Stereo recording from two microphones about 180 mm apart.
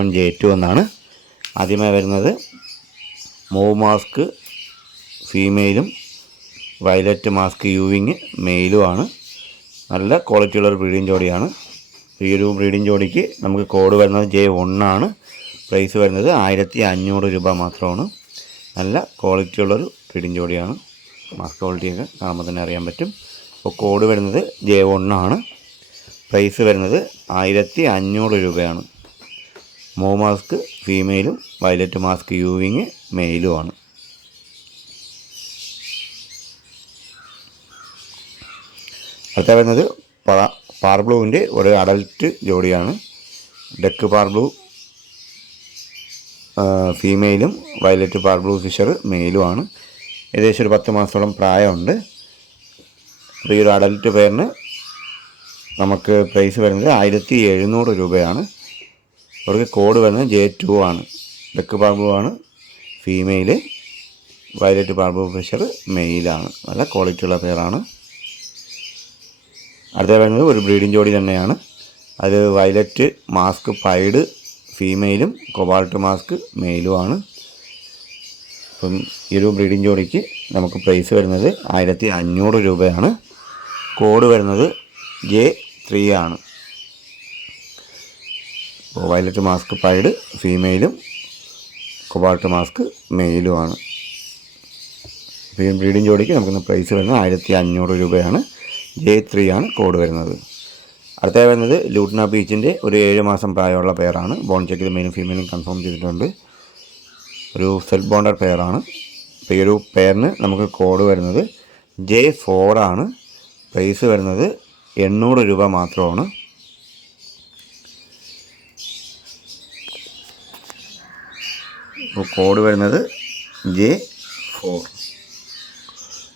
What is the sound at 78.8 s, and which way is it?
Speech, 35° right (ahead or behind).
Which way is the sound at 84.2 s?
30° right (ahead or behind).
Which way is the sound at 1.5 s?
35° right (ahead or behind).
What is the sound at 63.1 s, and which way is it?
Music, 35° right (ahead or behind).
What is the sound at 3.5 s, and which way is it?
Speech, 30° right (ahead or behind).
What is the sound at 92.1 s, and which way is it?
Speech, 25° right (ahead or behind).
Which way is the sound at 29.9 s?
30° right (ahead or behind).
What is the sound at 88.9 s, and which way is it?
Speech, 30° right (ahead or behind).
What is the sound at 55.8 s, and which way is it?
Speech, 35° right (ahead or behind).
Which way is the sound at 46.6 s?
25° right (ahead or behind).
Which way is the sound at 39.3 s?
40° right (ahead or behind).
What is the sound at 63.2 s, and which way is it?
Speech, 35° right (ahead or behind).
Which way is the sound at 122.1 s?
15° right (ahead or behind).